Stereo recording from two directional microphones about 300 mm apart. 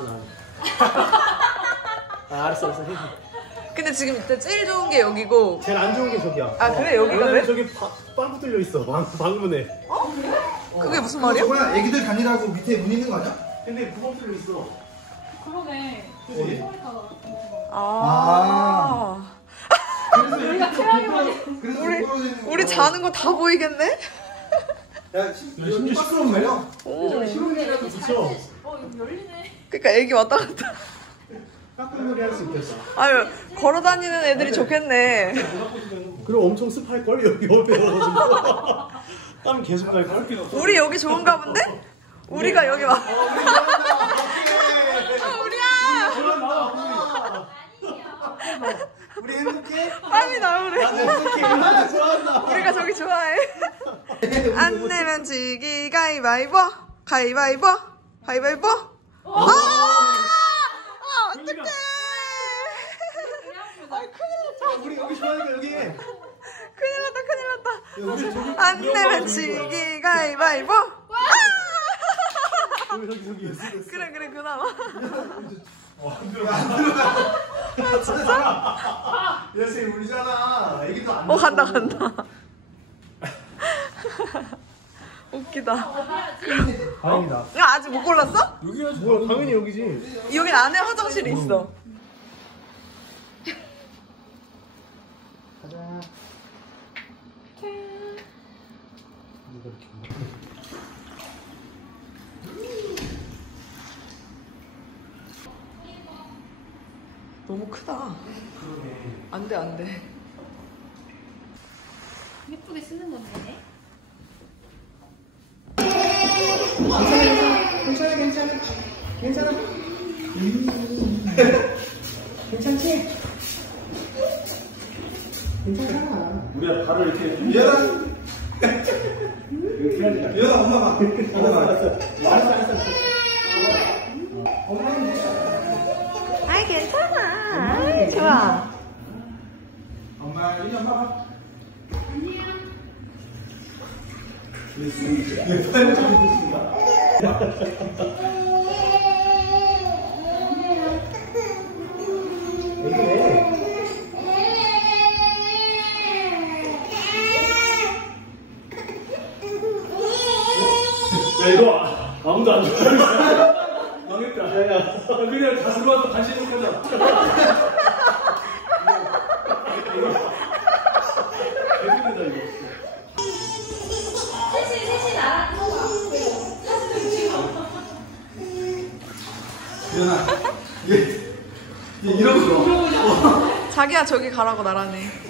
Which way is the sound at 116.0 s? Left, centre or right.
Centre.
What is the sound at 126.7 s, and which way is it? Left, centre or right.
A man's voice, right.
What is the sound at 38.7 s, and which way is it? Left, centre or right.
Speech, right.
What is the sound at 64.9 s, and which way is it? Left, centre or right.
Chuckle, right.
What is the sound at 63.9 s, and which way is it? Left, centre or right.
Chuckle, centre.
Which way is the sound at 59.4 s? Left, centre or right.
Centre.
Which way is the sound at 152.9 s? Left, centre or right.
Right.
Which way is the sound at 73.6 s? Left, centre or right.
Centre.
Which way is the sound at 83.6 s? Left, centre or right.
Centre.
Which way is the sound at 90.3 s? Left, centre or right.
Centre.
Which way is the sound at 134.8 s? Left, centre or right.
Right.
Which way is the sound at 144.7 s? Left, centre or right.
Centre.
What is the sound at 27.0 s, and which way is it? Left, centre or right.
Speech, centre.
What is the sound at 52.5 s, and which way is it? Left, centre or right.
Speech, centre.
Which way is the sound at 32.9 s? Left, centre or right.
Centre.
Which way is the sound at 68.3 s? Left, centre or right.
Centre.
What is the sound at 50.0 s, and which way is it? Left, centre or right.
Speech, centre.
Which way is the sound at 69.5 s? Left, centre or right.
Centre.